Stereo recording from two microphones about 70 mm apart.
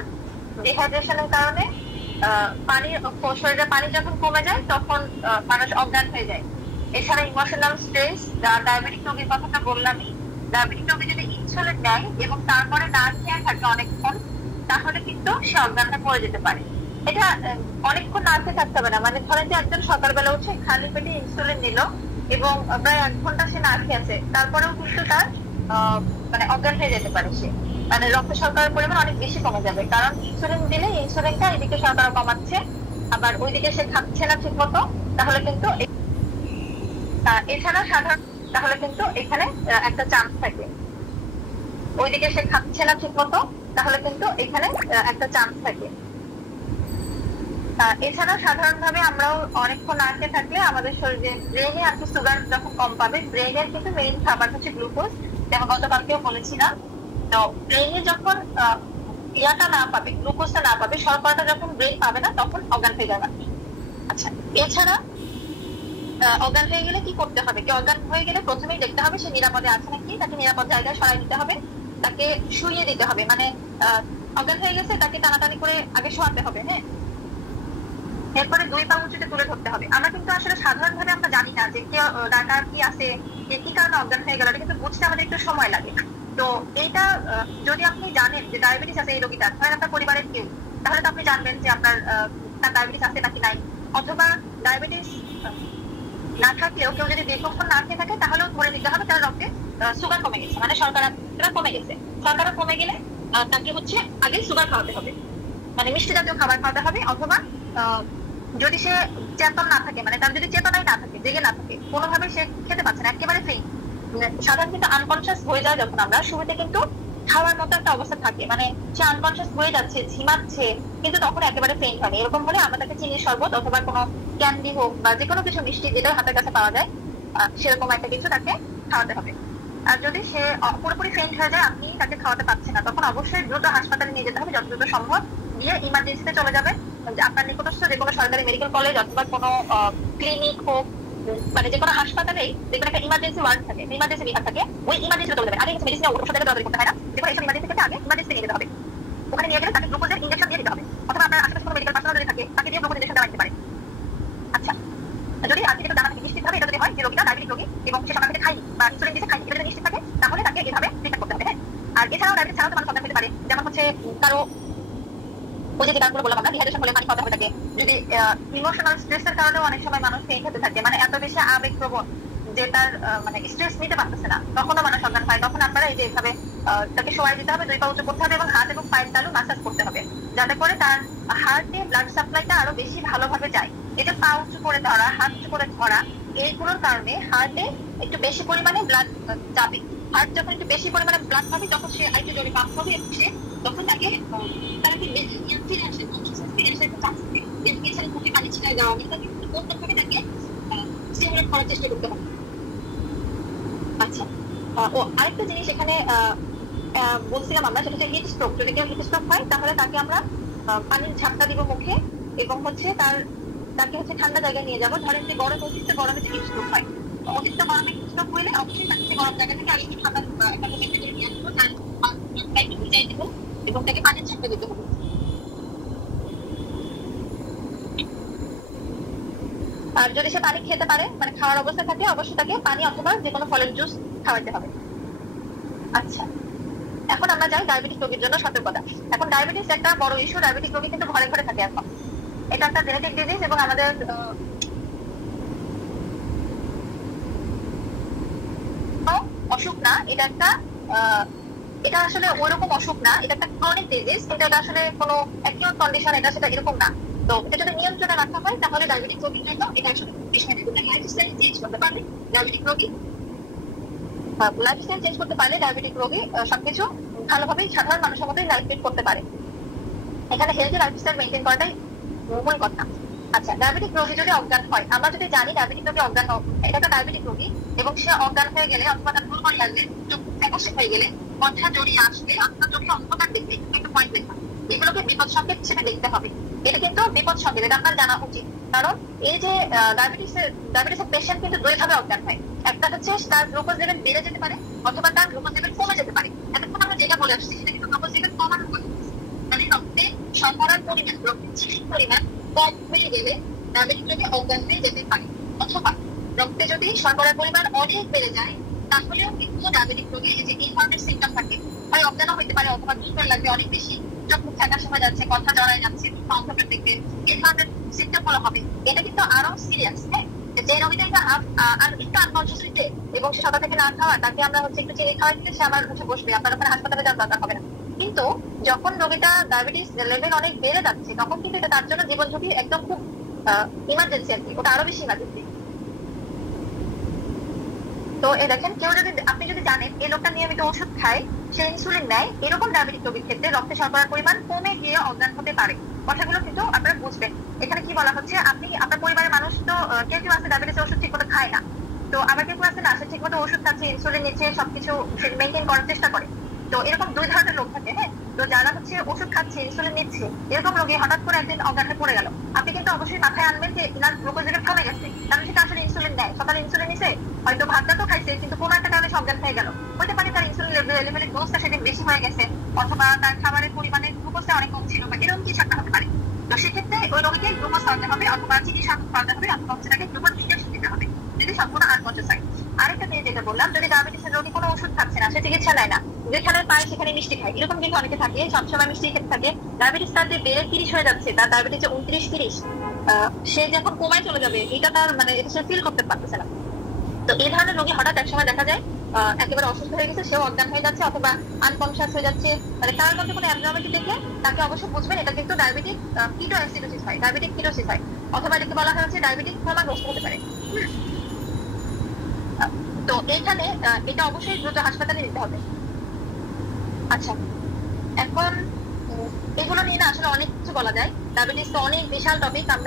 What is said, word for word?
ডিহাইড্রেশনের কারণে পানি শরীরে পানি যখন কমে যায় তখন মানুষ অজ্ঞান হয়ে যায়। এছাড়া ইমোশনাল স্ট্রেস, ডায়াবেটিক রোগীর কথাটা বললামই, ডায়াবেটিক রোগী যদি ইনসুলিন নেয় এবং তারপরে না খেয়ে থাকে অনেকক্ষণ, তাহলে কিন্তু সে অজ্ঞানে পড়ে যেতে পারে। এটা অনেকক্ষণ না খেয়ে থাকতে হবে না, মানে ধরেন যে একজন সকালবেলা উঠে খালি পেটে ইনসুলিন নিল এবং প্রায় এক ঘন্টা সে না খেয়ে আছে, তারপরেও কিন্তু তার মানে অজ্ঞান হয়ে যেতে পারে, সে মানে রক্ত শর্করার পরিমাণ অনেক বেশি কমে যাবে। কারণ ইনসুলিন দিলে ইনসুলিনটা এদিকে শর্করা কমাচ্ছে, আবার ওইদিকে সে খাচ্ছে না ঠিক মতো, তাহলে কিন্তু এছাড়া সাধারণ তাহলে কিন্তু এখানে একটা চান্স থাকে, ওইদিকে সে খাচ্ছে না ঠিক মতো, তাহলে কিন্তু এখানে একটা চান্স থাকে। এছাড়া সাধারণভাবে আমরাও অনেকক্ষণ না খেয়ে থাকলে আমাদের শরীরে ব্রেনে আর কি সুগার যখন কম পাবে, ব্রেনের কিন্তু মেইন খাবার হচ্ছে গ্লুকোজ, যেমন গতকালকেও বলেছিলাম। তো ব্রেনে যখন ইয়াটা না পাবে, গ্লুকোজটা না পাবে, শর্করাটা যখন ব্রেন পাবে না, তখন অজ্ঞান হয়ে যাবে। আচ্ছা, এছাড়া অজ্ঞান হয়ে গেলে কি করতে হবে? কি অজ্ঞান হয়ে গেলে প্রথমেই দেখতে হবে সে নিরাপদে আছে নাকি, তাকে নিরাপদ জায়গায় সরাই দিতে হবে, তাকে শুইয়ে দিতে হবে। মানে অজ্ঞান হয়ে গেছে তাকে টানাটানি করে আগে শোয়াতে হবে, হ্যাঁ। এরপরে দুই পা উঁচুতে তুলে ধরতে হবে। আমরা কিন্তু আসলে সাধারণ ভাবে আমরা জানি না যে ডাক্তার কি আছে, কি কারণে অজ্ঞান হয়ে গেল, এটা কিন্তু বুঝতে আমাদের একটু সময় লাগে। তো এইটা যদি আপনি জানেন যে ডায়াবেটিস আছে এই রোগীটার, ধরেন আপনার পরিবারের কেউ, তাহলে তো আপনি জানবেন যে আপনার তার ডায়াবেটিস আছে নাকি নাই। অথবা ডায়াবেটিস না থাকলেও কেউ যদি দীর্ঘক্ষণ না খেয়ে থাকে, তাহলেও ধরে নিতে হবে তার রক্তে সুগার কমে গেছে, মানে শর্করা কমে গেছে। শর্করা কমে গেলে তাকে হচ্ছে আগে সুগার খাওয়াতে হবে, মানে মিষ্টি জাতীয় খাবার খাওয়াতে হবে। অথবা যদি সে চেতন না থাকে, মানে তার যদি চেতনাই না থাকে, জেগে না থাকে, কোনোভাবে সে খেতে পারছে না, একেবারে ফ্রি, সাধারণত কিন্তু আনকনসিয়াস হয়ে যায় যখন আমরা শুরুতে কিন্তু খাওয়ার মতো একটা অবস্থা থাকে, মানে সে আনকনসিয়াস হয়ে যাচ্ছে, ঝিমাচ্ছে, কিন্তু তখন একেবারে ফেইন্ট হয়নি। এরকম হলে আমরা তাকে চিনির শরবত অথবা কোনো ক্যান্ডি হোক বা যে কোনো কিছু মিষ্টি যেটা হাতের কাছে পাওয়া যায়, সেরকম একটা কিছু তাকে খাওয়াতে হবে। আর যদি সে পুরোপুরি ফেইন্ট হয়ে যায়, আপনি তাকে খাওয়াতে পারছেন না, তখন অবশ্যই দ্রুত হাসপাতালে নিয়ে যেতে হবে, যত দ্রুত সম্ভব গিয়ে ইমার্জেন্সিতে চলে যাবেন। আপনার নিকটস্থ যে কোনো সরকারি মেডিকেল কলেজ অথবা কোনো ক্লিনিক হোক, মানে যে কোনো হাসপাতালেই দেখবেন একটা ইমার্জেন্সি ওয়ার্ড থাকে, ইমার্জেন্সি বিভাগ থাকে, ওই ইমার্জেন্সিতে চলে যাবেন। আগে মেডিসিন ওষুধ দরকারি করতে হয় না, দেখুন এইসব ইমার্জেন্সি থেকে আগে ইমার্জেন্সি নিয়ে যেতে হবে। ওখানে নিয়ে গেলে তাকে গ্লুকোজের ইনজেকশন দিয়ে দিতে হবে, অথবা আপনার আশেপাশে কোনো মেডিকেল পার্সোনাল যদি থাকে তাকে দিয়ে গ্লুকোজ ইনজেকশন দেওয়া যেতে পারে। আচ্ছা, যদি আপনি যেটা জানা থাকে নিশ্চিতভাবে এটা যদি হয় যে রোগীটা ডায়াবেটিক রোগী এবং সে সকাল থেকে খায়নি বা ইনসুলিন দিতে খায়নি, এটা যদি নিশ্চিত থাকে, তাহলে তাকে এভাবে ট্রিটমেন্ট করতে হবে, হ্যাঁ। আর এছাড়াও ডায়াবেটিস ছাড়াও তো মানুষ অজ্ঞান হতে পারে, যেমন হচ্ছে কারো ওই যে কারণগুলো বললাম আমরা, ডিহাইড্রেশন হলে পানি খাওয়াতে হবে তাকে। যদি ইমোশনাল স্ট্রেসের কারণেও অনেক সময় মানুষ ফেইন্ট হতে থাকে, মানে এত বেশি আবেগপ্রবণ যে তার মানে স্ট্রেস নিতে পারতেছে না, তখনও মানুষ অজ্ঞান হয়। তখন আপনারা এই যে এভাবে তাকে শোয়াই দিতে হবে, দুই পা উঁচু করতে হবে এবং হাত এবং পায়ের তালু মাসাজ করতে হবে, যাতে করে তার হার্টে ব্লাড সাপ্লাইটা আরো বেশি ভালোভাবে যায়। এই যে পা উঁচু করে ধরা, হাত উঁচু করে ধরা, এইগুলোর কারণে হার্টে একটু বেশি পরিমাণে ব্লাড যাবে। হার্ট যখন একটু বেশি পরিমাণে ব্লাড পাবে, তখন সে আরেকটু জোরে পাম্প হবে এবং সে তখন তাকে তার ফিরে আসে ফিরে আসার একটা চান্স থাকে। এছাড়া মুখে পানি ছিটায় দেওয়া, তাকে কোনোভাবে তাকে স্টিমুলেট করার চেষ্টা করতে হবে। আচ্ছা, ও আরেকটা জিনিস এখানে বলছিলাম আমরা, সেটা হচ্ছে হিট স্ট্রোক। যদি কেউ হিট স্ট্রোক হয়, তাহলে তাকে আমরা পানির ঝাপটা দিব মুখে এবং হচ্ছে তার তাকে হচ্ছে ঠান্ডা জায়গায় নিয়ে যাবো। ধরেন যে গরম অতিরিক্ত গরমে হিট স্ট্রোক হয়, অতিরিক্ত গরমে হিট স্ট্রোক হইলে অবশ্যই তাকে গরম জায়গা থেকে আরেকটু ঠান্ডা একটা রুমের ভেতরে নিয়ে আসবো, তার ভিজাই দেবো এবং তাকে পানির ঝাপটা দিতে হবে। আর যদি সে পানি খেতে পারে, মানে খাওয়ার অবস্থা থাকে, অবশ্যই তাকে পানি অথবা যে কোনো ফলের জুস খাওয়াইতে হবে। আচ্ছা, এখন আমরা যাই ডায়াবেটিক রোগীর জন্য সতর্কতা। এখন ডায়াবেটিস একটা বড় ইস্যু, ডায়াবেটিক রোগী কিন্তু ঘরে ঘরে থাকে এখন। এটা একটা জেনেটিক ডিজিজ এবং আমাদের অসুখ না, এটা একটা এটা আসলে ওইরকম অসুখ না, এটা একটা ক্রনিক ডিজিজ, কিন্তু এটা আসলে কোনো অ্যাকিউট কন্ডিশন, এটা সেটা এরকম না। তো এটা যদি নিয়ন্ত্রণে রাখা হয় তাহলে ডায়াবেটিক রোগীর জন্য এটা আসলে লাইফস্টাইল চেঞ্জ করতে পারবে ডায়াবেটিক রোগী লাইফস্টাইল চেঞ্জ করতে পারলে ডায়াবেটিক রোগী সবকিছু ভালোভাবেই সাধারণ মানুষের মতোই লাইফ লিড করতে পারে। এখানে হেলদি লাইফস্টাইল মেনটেন করাটাই মূল কথা। আচ্ছা, ডায়াবেটিক রোগী যদি অজ্ঞান হয়, আমরা যদি জানি ডায়াবেটিক রোগী অজ্ঞান, এটা একটা ডায়াবেটিক রোগী এবং সে অজ্ঞান হয়ে গেলে অথবা তার দুর্বল লাগলে, চোখ ফ্যাকাশে হয়ে গেলে, মাথা জড়িয়ে আসলে, আপনার চোখে অন্ধকার দেখলে, একটা পয়েন্ট লেখা, এগুলোকে বিপদ সংকেত হিসেবে দেখতে হবে। এটা কিন্তু বিপদ সংকেত, এটা আপনার জানা উচিত। কারণ এই যে ডায়াবেটিসের ডায়াবেটিসের পেশেন্ট কিন্তু দুই ভাবে অজ্ঞান হয়। একটা হচ্ছে তার গ্লুকোজ লেভেল বেড়ে যেতে পারে অথবা তার গ্লুকোজ লেভেল কমে যেতে পারে। এতক্ষণ আমরা যেটা বলে আসছি সেটা কিন্তু গ্লুকোজ লেভেল কমানো হয়, মানে রক্তে শর্করার পরিমাণ, রক্তের চিনির পরিমাণ কম হয়ে গেলে ডায়াবেটিক রোগী অজ্ঞান হয়ে যেতে পারে। অথবা রক্তে যদি শর্করার পরিমাণ অনেক বেড়ে যায় তাহলেও কিন্তু ডায়াবেটিক রোগী এই যে এই ধরনের সিমটম থাকে, হয় অজ্ঞানও হতে পারে অথবা দুর্বল লাগবে অনেক বেশি, চোখ ফ্যাকাশে হয়ে যাচ্ছে, কথা জড়ায় যাচ্ছে, অন্ধকার দেখবে, এই ধরনের সিমটম গুলো হবে। এটা কিন্তু আরো সিরিয়াস। হ্যাঁ, যে রোগীটা একটু আনকনসিয়াসলি এবং সে সকাল থেকে না খাওয়া, তাকে আমরা হচ্ছে একটু চিনি খাওয়াই দিলে সে আবার উঠে বসবে, আপনার ওখানে হাসপাতালে যাওয়ার দরকার হবে না। কিন্তু যখন রোগীটা ডায়াবেটিস লেভেল অনেক বেড়ে যাচ্ছে তখন কিন্তু এটা তার জন্য জীবন ঝুঁকি, একদম খুব ইমার্জেন্সি আর কি, ওটা আরো বেশি ইমার্জেন্সি। তো এ দেখেন, কেউ যদি আপনি যদি জানেন এই লোকটা নিয়মিত ওষুধ খায়, সে ইনসুলিন নেয়, এরকম ডায়াবেটিক রোগীর ক্ষেত্রে রক্তে শর্করার পরিমাণ কমে গিয়ে অজ্ঞান হতে পারে। কথাগুলো কিন্তু আপনারা বুঝবেন। এখানে কি বলা হচ্ছে, আপনি আপনার পরিবারের মানুষ তো কেউ কেউ আছে ডায়াবেটিসের ওষুধ ঠিক মতো খায় না, তো আবার কেউ কেউ আছে না, সে ঠিক মতো ওষুধ খাচ্ছে, ইনসুলিন নিচ্ছে, সবকিছু মেনটেন করার চেষ্টা করে। তো এরকম দুই ধরনের লোক থাকে। হ্যাঁ, তো যারা হচ্ছে ওষুধ খাচ্ছে, ইনসুলিন নিচ্ছে, এরকম রোগী হঠাৎ করে একদিন অজ্ঞান হয়ে পড়ে গেল, আপনি কিন্তু অবশ্যই মাথায় আনবেন যে ইনার গ্লুকোজ লেভেল কমে গেছে, কারণ সেটা আসলে ইনসুলিন নেয়, সকালে ইনসুলিন নিছে, হয়তো ভাতটা তো খাইছে কিন্তু কোনো একটা কারণে অজ্ঞান হয়ে গেল। হতে পারে তার ইনসুলিন লেভেলের ডোজটা সেদিন বেশি হয়ে গেছে, অথবা তার খাবারের পরিমাণে গ্লুকোজটা অনেক কম ছিল, বা এরকম কিছু একটা হতে পারে। তো সেক্ষেত্রে ওই রোগীকে গ্লুকোজ খাওয়াতে হবে অথবা চিনি খাওয়াতে হবে অথবা হচ্ছে তাকে গ্লুকোজ ইনজেকশন দিতে হবে যদি সম্পূর্ণ আনকনসিয়াস হয়। আরেকটা জিনিস যেটা বললাম, যদি ডায়াবেটিসের রোগী কোনো ওষুধ খাচ্ছে না, সে চিকিৎসা নেয় না, যেখানে পায় সেখানে মিষ্টি খায়, এরকম কিন্তু অনেকে থাকে, সবসময় মিষ্টি খেতে থাকে, ডায়াবেটিস তার যে বেড়ে তিরিশ হয়ে যাচ্ছে, তার ডায়াবেটিস উনত্রিশ তিরিশ, সে যখন কমায় চলে যাবে এটা তার মানে এটা সে ফিল করতে পারতেছে না। তো এই ধরনের রোগী হঠাৎ একসময় দেখা যায় একেবারে অসুস্থ হয়ে গেছে, সেও অজ্ঞান হয়ে যাচ্ছে অথবা আনকনসিয়াস হয়ে যাচ্ছে, মানে তার মধ্যে কোনো অ্যাবনর্মালিটি দেখলে তাকে অবশ্যই বুঝবেন এটা কিন্তু ডায়াবেটিক কিটোঅ্যাসিডোসিস হয়, ডায়াবেটিক কিটোসিস হয়, অথবা এটাকে বলা হচ্ছে ডায়াবেটিক ক্রমাগ্রস্ত হতে পারে। তো এইখানে এটা অবশ্যই দ্রুত হাসপাতালে নিতে হবে। আচ্ছা, এখন এগুলো নিয়ে না আসলে অনেক কিছু বলা যায়, ডায়াবেটিস তো অনেক বিশাল টপিক।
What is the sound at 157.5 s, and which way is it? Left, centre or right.
Vehicle, left.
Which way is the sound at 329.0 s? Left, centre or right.
Right.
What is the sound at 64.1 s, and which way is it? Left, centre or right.
A woman's voice, right.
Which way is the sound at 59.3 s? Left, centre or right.
Right.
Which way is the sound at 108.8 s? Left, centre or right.
Right.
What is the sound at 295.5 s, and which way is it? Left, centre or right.
Vehicle, right.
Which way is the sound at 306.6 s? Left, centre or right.
Right.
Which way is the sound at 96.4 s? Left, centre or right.
Right.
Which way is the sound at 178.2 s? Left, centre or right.
Right.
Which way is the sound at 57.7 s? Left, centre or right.
Right.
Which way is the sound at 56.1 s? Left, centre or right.
Right.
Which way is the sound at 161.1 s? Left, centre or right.
Right.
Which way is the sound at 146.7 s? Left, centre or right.
Right.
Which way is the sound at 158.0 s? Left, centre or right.
Right.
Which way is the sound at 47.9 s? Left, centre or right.
Right.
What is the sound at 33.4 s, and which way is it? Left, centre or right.
Speech, left.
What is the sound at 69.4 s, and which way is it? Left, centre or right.
A woman's voice, right.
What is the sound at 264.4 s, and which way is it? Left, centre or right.
A woman's voice, right.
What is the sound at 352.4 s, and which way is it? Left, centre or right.
Vehicle, right.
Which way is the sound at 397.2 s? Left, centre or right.
Centre.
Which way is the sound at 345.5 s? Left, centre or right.
Right.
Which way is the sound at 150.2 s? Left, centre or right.
Right.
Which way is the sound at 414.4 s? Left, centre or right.
Right.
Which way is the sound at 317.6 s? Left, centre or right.
Right.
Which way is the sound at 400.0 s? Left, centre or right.
Right.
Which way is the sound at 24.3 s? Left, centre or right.
Right.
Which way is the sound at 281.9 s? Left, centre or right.
Right.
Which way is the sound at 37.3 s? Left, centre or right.
Centre.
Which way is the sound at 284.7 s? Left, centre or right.
Right.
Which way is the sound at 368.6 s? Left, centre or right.
Right.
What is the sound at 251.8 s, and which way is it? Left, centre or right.
A woman's voice, right.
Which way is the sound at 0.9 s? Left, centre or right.
Right.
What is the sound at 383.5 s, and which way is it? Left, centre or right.
A woman's voice, right.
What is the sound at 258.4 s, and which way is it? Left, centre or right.
A woman's voice, right.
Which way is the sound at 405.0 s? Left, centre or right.
Right.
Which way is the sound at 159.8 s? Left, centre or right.
Right.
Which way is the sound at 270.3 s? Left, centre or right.
Right.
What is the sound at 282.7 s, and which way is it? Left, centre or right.
Vehicle, right.